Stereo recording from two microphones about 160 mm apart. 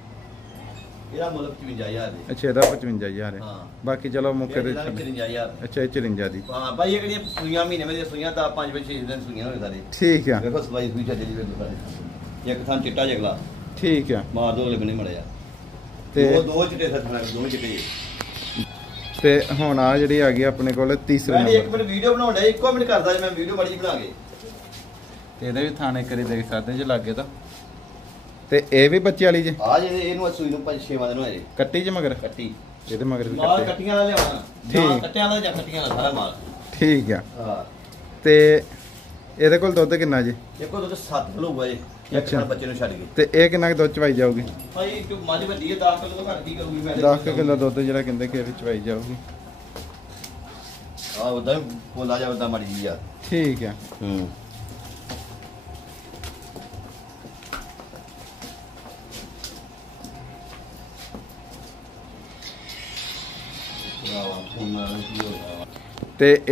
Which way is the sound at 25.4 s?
Centre (ahead or behind).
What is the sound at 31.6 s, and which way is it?
A man's voice, 15° left (ahead or behind).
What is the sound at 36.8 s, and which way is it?
A man's voice, 10° left (ahead or behind).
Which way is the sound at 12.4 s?
45° right (ahead or behind).